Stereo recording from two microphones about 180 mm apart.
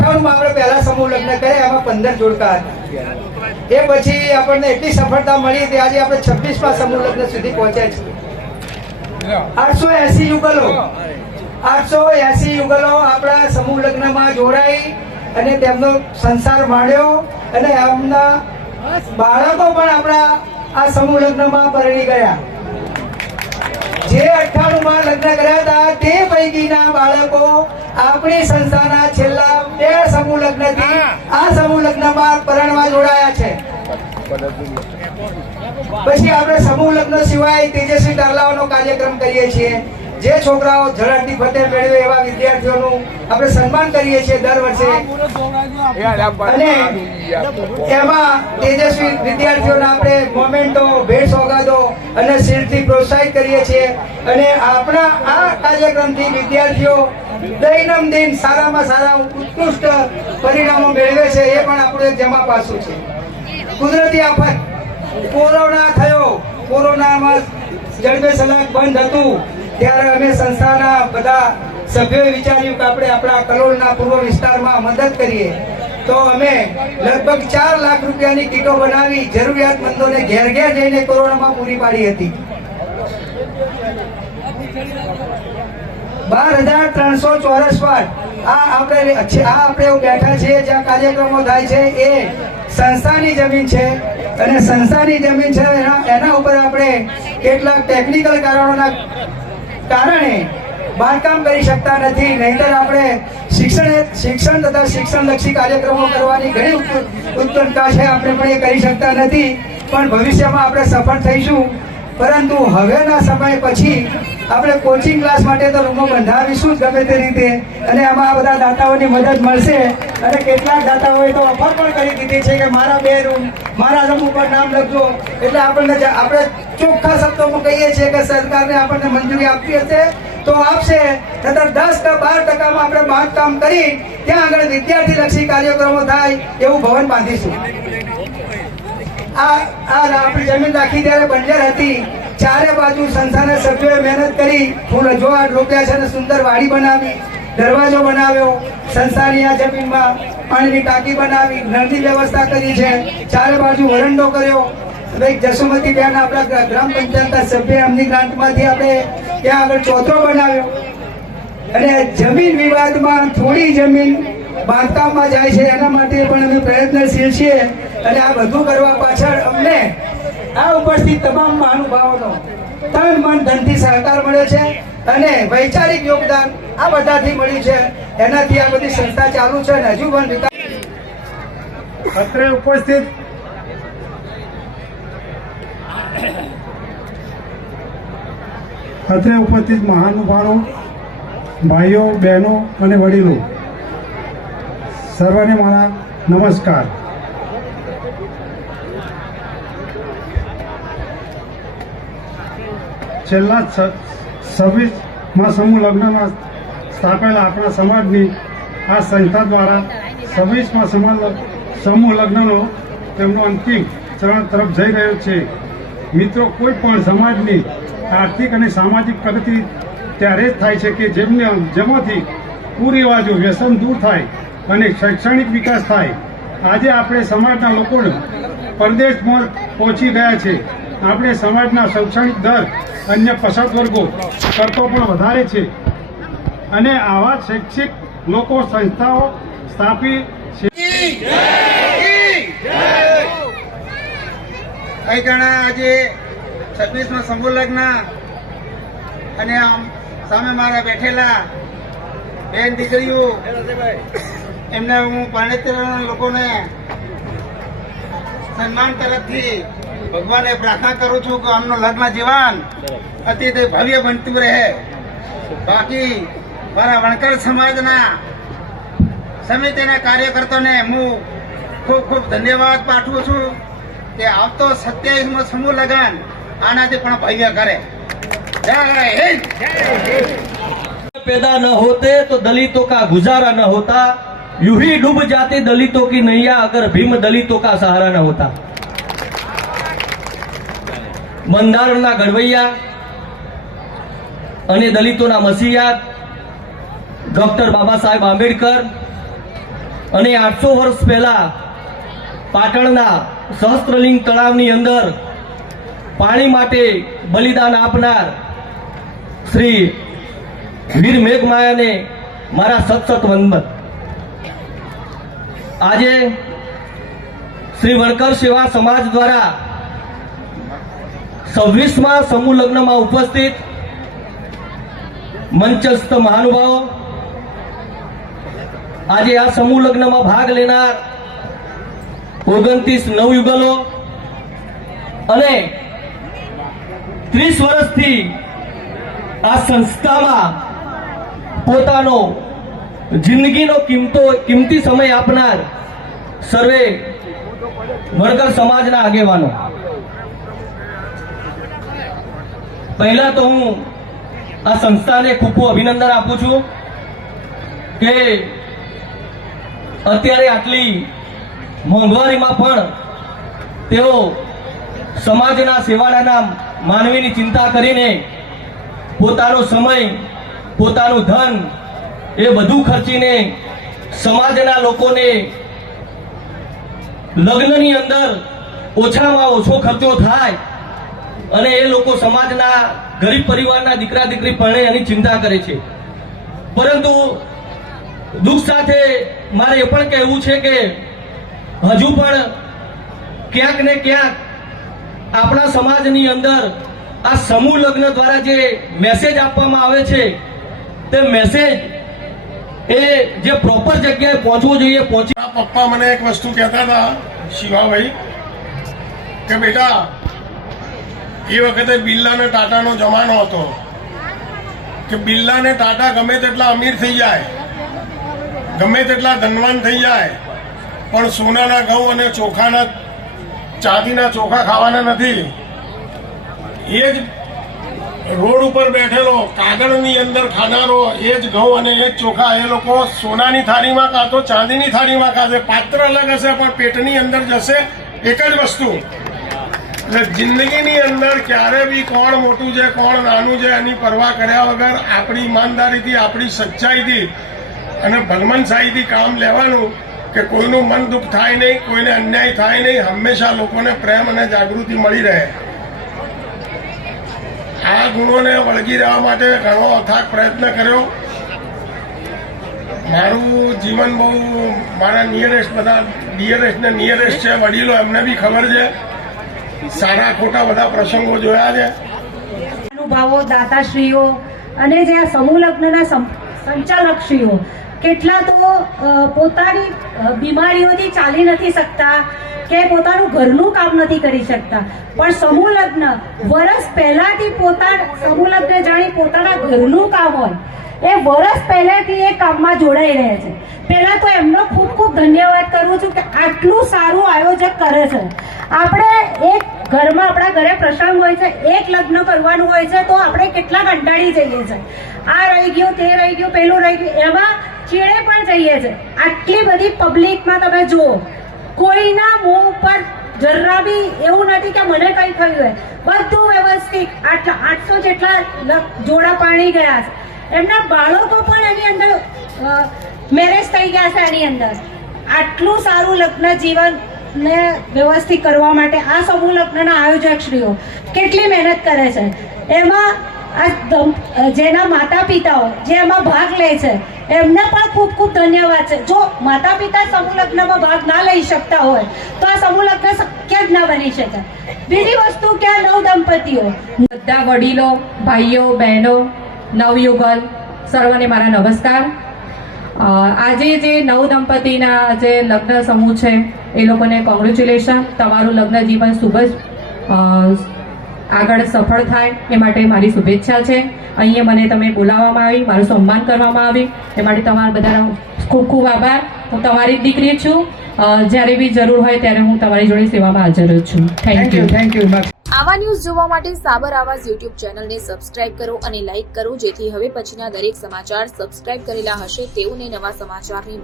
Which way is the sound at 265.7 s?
60° left (ahead or behind).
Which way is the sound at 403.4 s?
65° left (ahead or behind).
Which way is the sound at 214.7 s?
65° left (ahead or behind).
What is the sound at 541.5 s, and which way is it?
A woman's voice, 60° left (ahead or behind).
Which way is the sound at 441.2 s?
80° left.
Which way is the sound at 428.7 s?
45° right (ahead or behind).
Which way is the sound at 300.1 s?
65° left (ahead or behind).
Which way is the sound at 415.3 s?
65° left (ahead or behind).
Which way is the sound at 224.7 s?
70° left (ahead or behind).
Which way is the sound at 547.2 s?
65° left (ahead or behind).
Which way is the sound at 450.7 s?
75° left (ahead or behind).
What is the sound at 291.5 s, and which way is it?
A man's voice, 65° left (ahead or behind).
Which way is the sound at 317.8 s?
80° left.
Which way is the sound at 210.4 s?
60° left (ahead or behind).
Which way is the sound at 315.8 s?
75° left (ahead or behind).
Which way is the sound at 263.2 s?
50° left (ahead or behind).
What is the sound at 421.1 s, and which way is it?
A man's voice, 60° left (ahead or behind).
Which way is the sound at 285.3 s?
65° left (ahead or behind).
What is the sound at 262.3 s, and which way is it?
Speech, 10° left (ahead or behind).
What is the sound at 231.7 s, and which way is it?
A man's voice, 65° left (ahead or behind).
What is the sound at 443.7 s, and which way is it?
A man's voice, 75° left (ahead or behind).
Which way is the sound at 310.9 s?
70° left (ahead or behind).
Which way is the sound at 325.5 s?
80° left.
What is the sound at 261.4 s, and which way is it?
A man's voice, 30° right (ahead or behind).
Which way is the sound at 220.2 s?
65° left (ahead or behind).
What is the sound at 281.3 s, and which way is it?
A man's voice, 60° left (ahead or behind).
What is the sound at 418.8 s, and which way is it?
Speech, 60° left (ahead or behind).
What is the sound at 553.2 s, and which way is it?
Speech, 65° left (ahead or behind).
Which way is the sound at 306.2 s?
70° left (ahead or behind).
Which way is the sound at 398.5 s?
65° left (ahead or behind).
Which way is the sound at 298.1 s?
65° left (ahead or behind).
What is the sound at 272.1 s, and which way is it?
A man's voice, 60° left (ahead or behind).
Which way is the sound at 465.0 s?
65° left (ahead or behind).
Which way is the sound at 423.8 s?
25° left (ahead or behind).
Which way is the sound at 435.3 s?
45° left (ahead or behind).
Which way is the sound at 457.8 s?
75° left (ahead or behind).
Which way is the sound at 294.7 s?
65° left (ahead or behind).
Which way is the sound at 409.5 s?
60° left (ahead or behind).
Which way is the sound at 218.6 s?
70° left (ahead or behind).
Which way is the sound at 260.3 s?
55° right (ahead or behind).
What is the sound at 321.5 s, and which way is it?
A man's voice, 80° left.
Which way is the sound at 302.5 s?
70° left (ahead or behind).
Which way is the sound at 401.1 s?
65° left (ahead or behind).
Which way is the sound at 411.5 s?
65° left (ahead or behind).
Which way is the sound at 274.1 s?
60° left (ahead or behind).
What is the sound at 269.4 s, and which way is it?
A man's voice, 60° left (ahead or behind).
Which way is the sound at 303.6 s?
70° left (ahead or behind).